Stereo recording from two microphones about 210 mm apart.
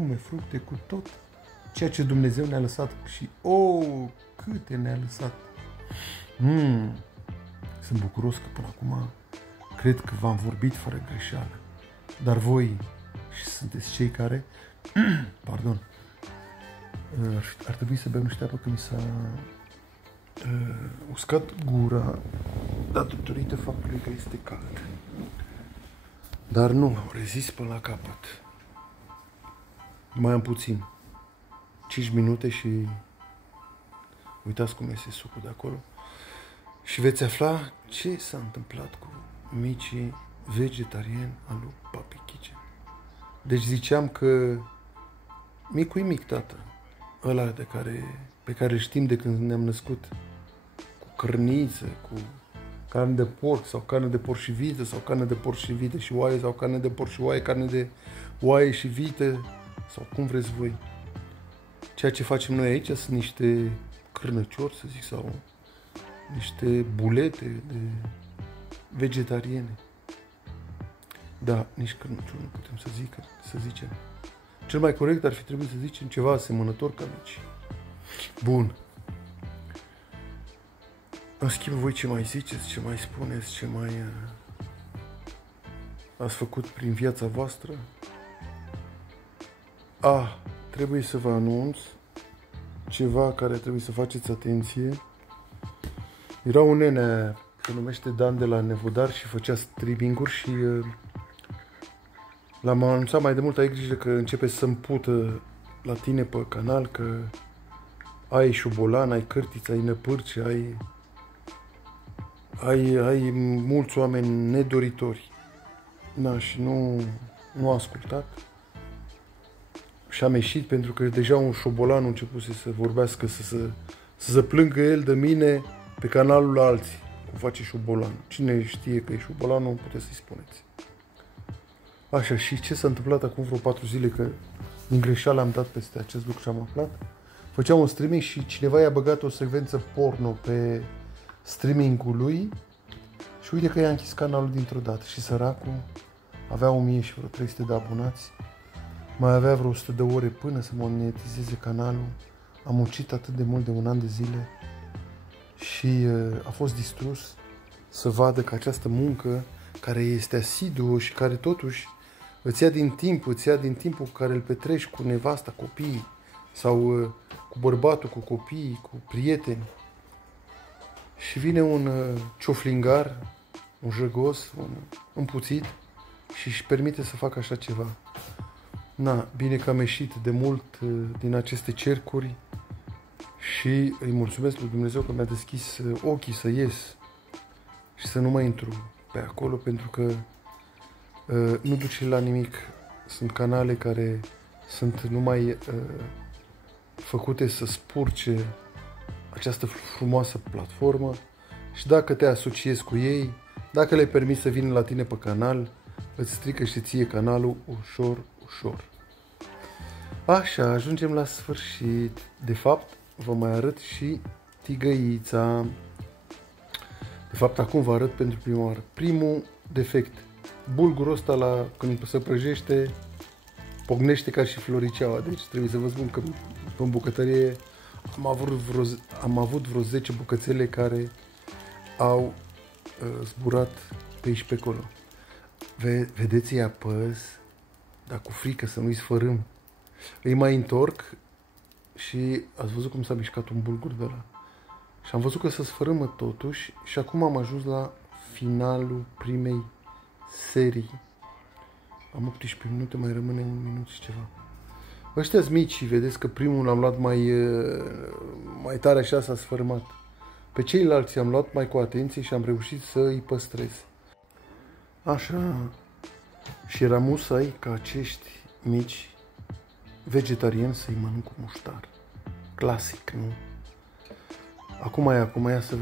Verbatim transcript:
Nume, fructe, cu tot ceea ce Dumnezeu ne-a lăsat și, oh, câte ne-a lăsat. Mm. Sunt bucuros că până acum cred că v-am vorbit fără greșeală. Dar voi și sunteți cei care, pardon, ar, ar trebui să bem niște apă că mi s-a uh, uscat gura datorită faptului că este cald. Dar nu, rezist până la capăt. Mai am puțin. cinci minute și uitați cum este sucul de acolo. Și veți afla ce s-a întâmplat cu micii vegetarieni al lui Papi Kitchen. Deci ziceam că micul mic, tată, ăla de care, pe care știm de când ne-am născut, cu cărniță, cu carne de porc sau carne de porc și vită sau carne de porc și vită și oaie sau carne de porc și oaie, carne de oaie și vită sau cum vreți voi. Ceea ce facem noi aici sunt niște cârnăciori, să zic, sau niște bulete de vegetariene. Da, nici cârnăciori nu putem să, zic, să zicem. Cel mai corect ar fi trebuit să zicem ceva asemănător ca mici. Bun. În schimb, voi ce mai ziceți, ce mai spuneți, ce mai uh, ați făcut prin viața voastră? Ah, trebuie să vă anunț ceva care trebuie să faceți atenție. Era un nene, se numește Dan, de la Nevodar și făcea streaming-uri și uh, l-am anunțat mai de mult, ai grijă că începe să-mi pută la tine pe canal, că ai șobolan, ai cârtiță, ai năpârce, ai, ai, ai mulți oameni nedoritori. Da, și nu, nu a ascultat. Și am ieșit pentru că deja un șobolan a început să vorbească, să, să, să se plângă el de mine pe canalul la alții. O face șobolan. Cine știe că e șobolan, nu puteți să-i spuneți. Așa, și ce s-a întâmplat acum vreo patru zile, că din greșeală am dat peste acest lucru și am aflat? Făceam un streaming și cineva i-a băgat o secvență porno pe streaming-ul lui și uite că i-a închis canalul dintr-o dată și săracul avea o mie și vreo trei sute de abonați, mai avea vreo o sută de ore până să monetizeze canalul. Am muncit atât de mult de un an de zile și uh, a fost distrus să vadă că această muncă care este asiduă și care totuși îți ia din timp, îți ia din timpul pe care îl petreci cu nevasta, copiii, sau uh, cu bărbatul, cu copiii, cu prieteni. Și vine un uh, cioflingar, un jăgos, un împuțit și își permite să facă așa ceva. Na, bine că am ieșit de mult uh, din aceste cercuri și îi mulțumesc lui Dumnezeu că mi-a deschis uh, ochii să ies și să nu mai intru pe acolo, pentru că uh, nu duce la nimic. Sunt canale care sunt numai uh, făcute să spurce această frumoasă platformă și dacă te asociezi cu ei, dacă le permiți să vină la tine pe canal, îți strică și ție canalul ușor, ușor. Așa, ajungem la sfârșit. De fapt, vă mai arăt și tigăița. De fapt, acum vă arăt pentru prima oară. Primul defect. Bulgurul ăsta, la, când se prăjește, pocnește ca și floriceaua. Deci trebuie să vă spun că în bucătărie am avut vreo, am avut vreo zece bucățele care au uh, zburat pe aici pe acolo. Ve vedeți, îi apăs, dar cu frică să nu-i sfărâm. Îi mai întorc și ați văzut cum s-a mișcat un bulgur de ăla. Și am văzut că se sfărâmă totuși și acum am ajuns la finalul primei serii. Am optsprezece minute, mai rămâne un minut și ceva. Ăștia-s mici, vedeți că primul l-am luat mai, mai tare, așa s-a sfărâmat. Pe ceilalți am luat mai cu atenție și am reușit să îi păstrez. Așa. Și era musai ca acești mici vegetariani să-i mănânc cu muștar. Clasic, nu? Acum e, acum ia să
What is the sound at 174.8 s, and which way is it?
Speech, centre (ahead or behind).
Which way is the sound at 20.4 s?
Centre (ahead or behind).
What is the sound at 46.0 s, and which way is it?
Speech, 5° right (ahead or behind).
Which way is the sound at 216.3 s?
Centre (ahead or behind).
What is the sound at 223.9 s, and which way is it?
Speech, centre (ahead or behind).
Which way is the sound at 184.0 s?
Centre (ahead or behind).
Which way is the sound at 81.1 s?
Centre (ahead or behind).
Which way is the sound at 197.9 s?
5° right (ahead or behind).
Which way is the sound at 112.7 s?
5° right (ahead or behind).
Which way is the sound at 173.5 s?
Centre (ahead or behind).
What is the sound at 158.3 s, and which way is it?
Speech, centre (ahead or behind).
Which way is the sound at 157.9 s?
15° right (ahead or behind).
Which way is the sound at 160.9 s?
5° right (ahead or behind).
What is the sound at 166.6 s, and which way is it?
Speech, 5° right (ahead or behind).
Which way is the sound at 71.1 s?
Centre (ahead or behind).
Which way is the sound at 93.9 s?
20° right (ahead or behind).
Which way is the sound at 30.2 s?
10° right (ahead or behind).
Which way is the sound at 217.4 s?
5° right (ahead or behind).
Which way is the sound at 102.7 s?
Centre (ahead or behind).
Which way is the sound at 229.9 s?
5° right (ahead or behind).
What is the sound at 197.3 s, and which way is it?
Speech, 5° left (ahead or behind).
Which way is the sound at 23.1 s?
30° left (ahead or behind).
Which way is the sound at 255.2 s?
5° right (ahead or behind).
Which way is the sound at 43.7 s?
Centre (ahead or behind).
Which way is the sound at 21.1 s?
5° right (ahead or behind).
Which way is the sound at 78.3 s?
Centre (ahead or behind).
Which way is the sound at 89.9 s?
5° right (ahead or behind).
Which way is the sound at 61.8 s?
Centre (ahead or behind).